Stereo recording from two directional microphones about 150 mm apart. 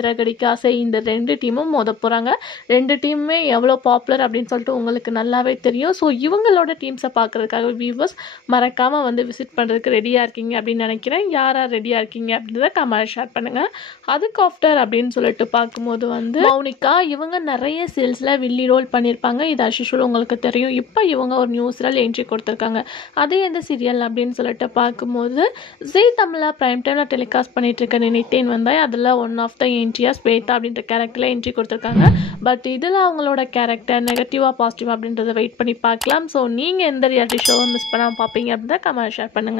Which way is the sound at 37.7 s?
55° left (ahead or behind).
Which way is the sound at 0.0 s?
30° left (ahead or behind).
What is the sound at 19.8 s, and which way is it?
A woman's voice, 35° left (ahead or behind).